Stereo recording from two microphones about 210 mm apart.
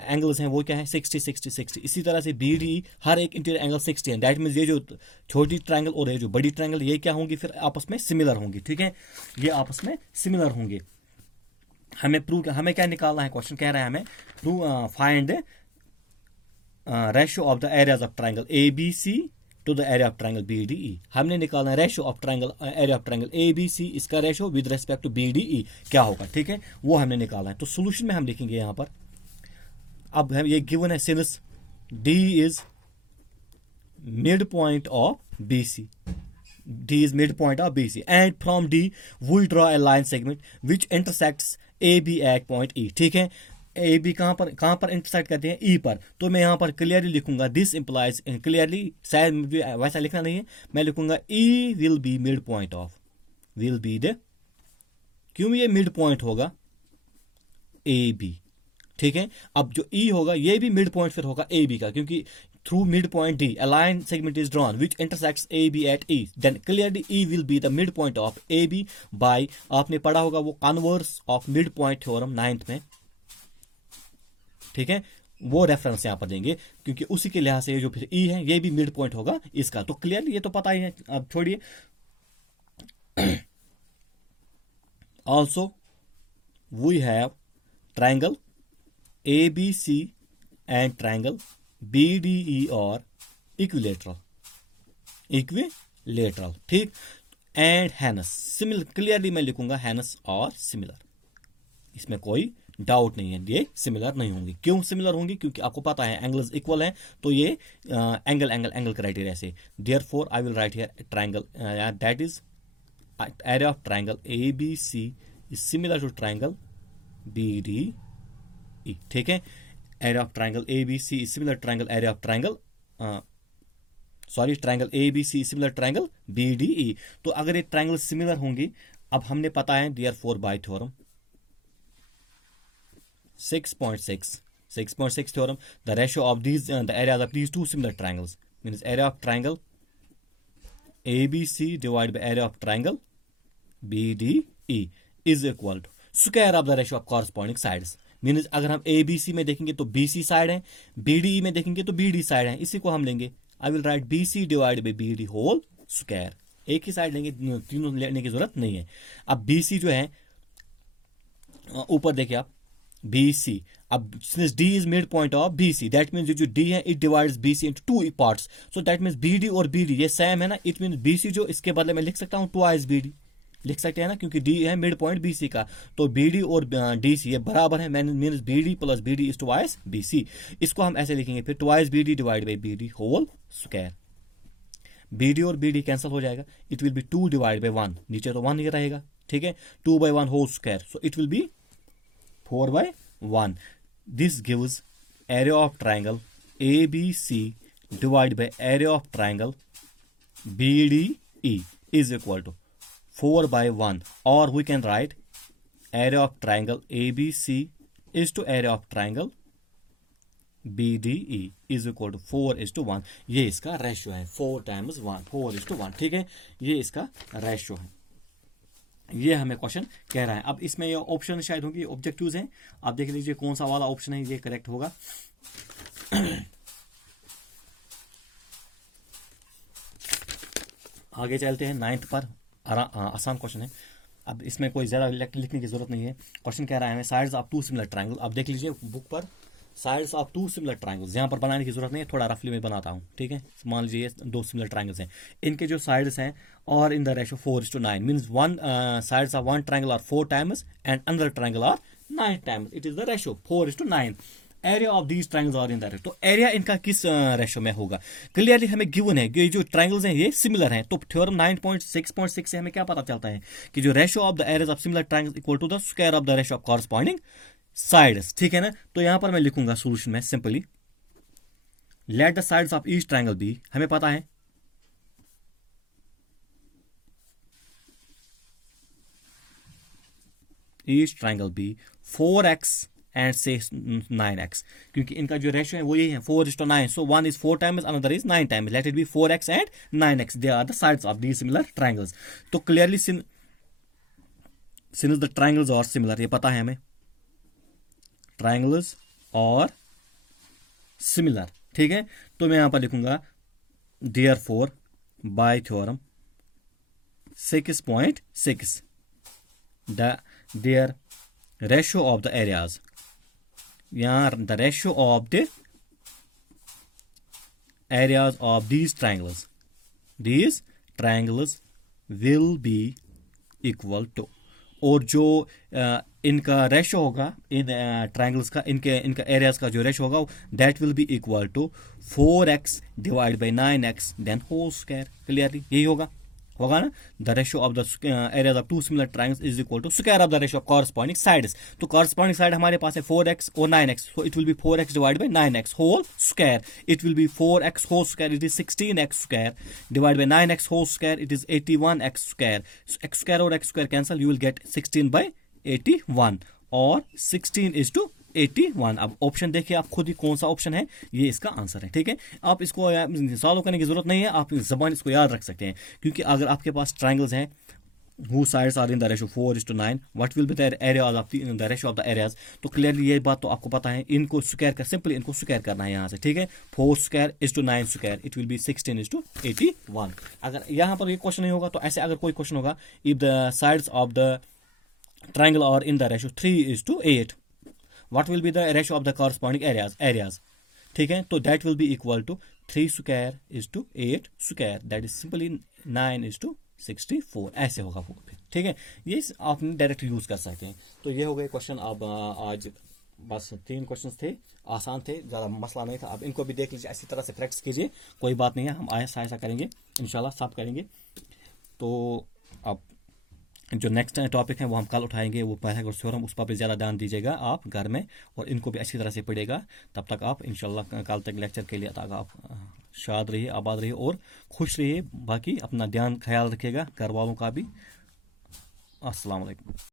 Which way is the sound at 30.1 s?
35° left (ahead or behind).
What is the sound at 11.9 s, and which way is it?
Speech, 40° left (ahead or behind).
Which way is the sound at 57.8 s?
35° left (ahead or behind).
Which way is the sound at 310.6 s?
55° left (ahead or behind).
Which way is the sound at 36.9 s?
35° left (ahead or behind).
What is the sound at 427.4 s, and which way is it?
Speech, 45° left (ahead or behind).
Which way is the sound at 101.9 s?
35° left (ahead or behind).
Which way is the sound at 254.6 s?
60° left (ahead or behind).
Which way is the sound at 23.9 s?
30° left (ahead or behind).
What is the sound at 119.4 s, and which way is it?
Speech, 35° left (ahead or behind).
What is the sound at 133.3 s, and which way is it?
Speech, 35° left (ahead or behind).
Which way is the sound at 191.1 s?
35° left (ahead or behind).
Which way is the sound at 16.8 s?
45° left (ahead or behind).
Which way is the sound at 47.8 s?
35° left (ahead or behind).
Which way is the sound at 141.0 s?
35° left (ahead or behind).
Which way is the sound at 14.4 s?
45° left (ahead or behind).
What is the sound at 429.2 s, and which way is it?
Speech, 35° left (ahead or behind).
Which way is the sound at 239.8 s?
25° left (ahead or behind).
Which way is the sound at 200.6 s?
35° left (ahead or behind).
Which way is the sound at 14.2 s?
70° left (ahead or behind).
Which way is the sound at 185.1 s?
35° left (ahead or behind).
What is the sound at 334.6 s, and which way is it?
Speech, 45° left (ahead or behind).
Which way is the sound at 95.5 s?
35° left (ahead or behind).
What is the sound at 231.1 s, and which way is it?
Speech, 35° left (ahead or behind).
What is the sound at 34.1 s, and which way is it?
Speech, 35° left (ahead or behind).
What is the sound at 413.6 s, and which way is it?
Speech, 35° left (ahead or behind).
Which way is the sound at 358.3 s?
45° left (ahead or behind).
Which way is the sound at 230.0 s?
60° left (ahead or behind).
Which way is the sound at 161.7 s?
30° left (ahead or behind).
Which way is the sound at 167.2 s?
30° left (ahead or behind).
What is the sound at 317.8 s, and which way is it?
Speech, 45° left (ahead or behind).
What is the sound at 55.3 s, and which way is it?
Speech, 35° left (ahead or behind).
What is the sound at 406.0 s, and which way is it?
Speech, 15° left (ahead or behind).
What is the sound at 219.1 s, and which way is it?
Speech, 35° left (ahead or behind).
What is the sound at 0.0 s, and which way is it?
Speech, 30° left (ahead or behind).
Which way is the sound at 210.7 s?
35° left (ahead or behind).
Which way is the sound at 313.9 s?
45° left (ahead or behind).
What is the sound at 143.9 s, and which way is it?
Speech, 35° left (ahead or behind).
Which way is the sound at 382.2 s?
35° left (ahead or behind).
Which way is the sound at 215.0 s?
35° left (ahead or behind).